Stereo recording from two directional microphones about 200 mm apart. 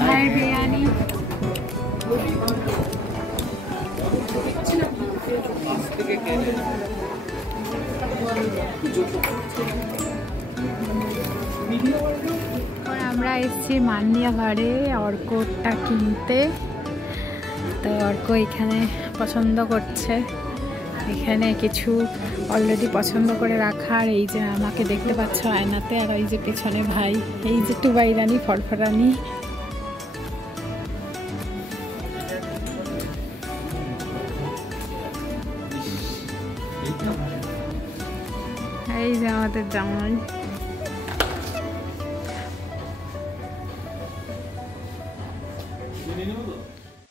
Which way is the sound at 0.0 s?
5° right (ahead or behind).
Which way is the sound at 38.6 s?
5° right (ahead or behind).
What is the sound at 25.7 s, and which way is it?
Speech, 35° right (ahead or behind).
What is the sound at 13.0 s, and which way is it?
Speech, centre (ahead or behind).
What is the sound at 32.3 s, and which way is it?
Music, centre (ahead or behind).